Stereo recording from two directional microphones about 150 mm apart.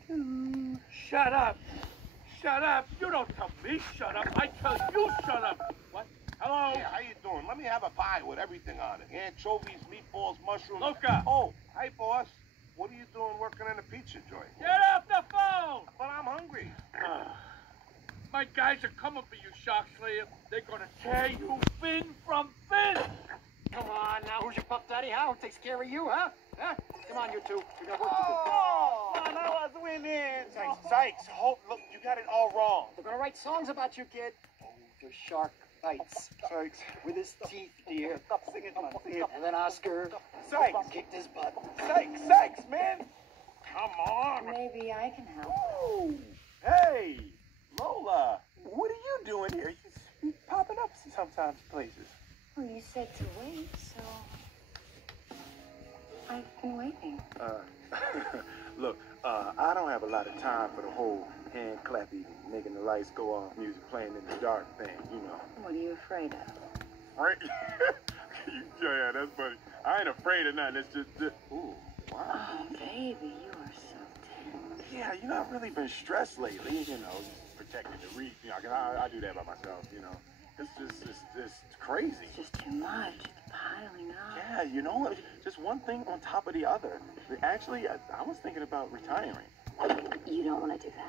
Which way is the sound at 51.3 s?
15° right (ahead or behind).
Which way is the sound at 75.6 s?
15° right (ahead or behind).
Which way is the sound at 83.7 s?
10° right (ahead or behind).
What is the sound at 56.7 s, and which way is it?
Speech, 10° right (ahead or behind).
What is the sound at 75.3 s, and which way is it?
Speech, centre (ahead or behind).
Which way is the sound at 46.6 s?
15° right (ahead or behind).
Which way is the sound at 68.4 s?
10° right (ahead or behind).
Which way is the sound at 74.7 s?
15° right (ahead or behind).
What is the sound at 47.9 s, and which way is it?
Frog, 10° right (ahead or behind).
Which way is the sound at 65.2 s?
10° right (ahead or behind).